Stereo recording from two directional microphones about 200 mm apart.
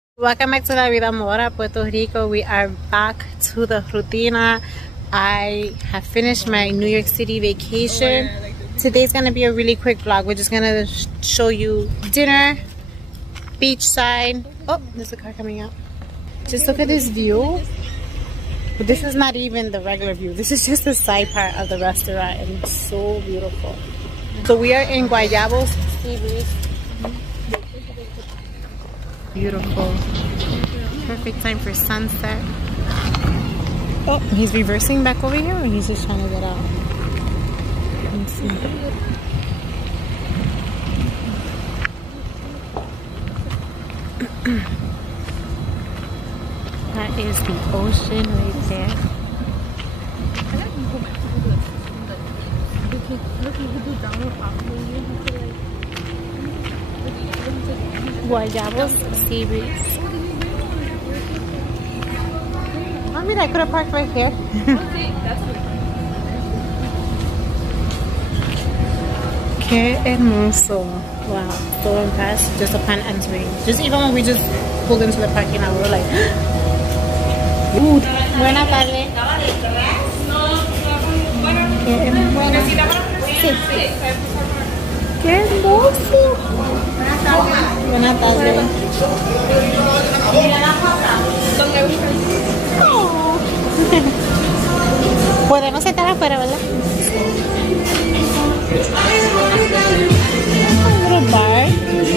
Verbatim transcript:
Welcome back to La Vida Mora, Puerto Rico. We are back to the rutina. I have finished my New York City vacation. Today's gonna be a really quick vlog. We're just gonna sh show you dinner, beachside. Oh, there's a car coming out. Just look at this view. But this is not even the regular view. This is just the side part of the restaurant, and it's so beautiful. So we are in Guayabos Sea Breeze. Beautiful. Perfect time for sunset. Oh, he's reversing back over here, or he's just trying to get out? Let's see. That is the ocean right there. Guayabos Sea Breeze. I mean, I could have parked right here. Qué hermoso. Wow, so fast just upon entering. Just even when we just pulled into the parking lot, we were like, ooh, buena tarde. Qué buena. Sí. Qué hermoso. Buenas tardes. Oh. Podemos estar afuera, ¿verdad? Un bar.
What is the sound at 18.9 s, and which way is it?
Speech, 15° right (ahead or behind).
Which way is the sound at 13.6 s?
Centre (ahead or behind).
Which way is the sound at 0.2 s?
5° left (ahead or behind).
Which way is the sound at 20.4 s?
10° right (ahead or behind).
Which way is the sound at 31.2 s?
5° left (ahead or behind).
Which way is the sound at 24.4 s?
5° right (ahead or behind).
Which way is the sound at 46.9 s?
5° left (ahead or behind).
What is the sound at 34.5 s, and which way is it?
Speech, 20° left (ahead or behind).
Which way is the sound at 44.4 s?
5° left (ahead or behind).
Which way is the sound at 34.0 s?
35° left (ahead or behind).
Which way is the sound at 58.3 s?
Centre (ahead or behind).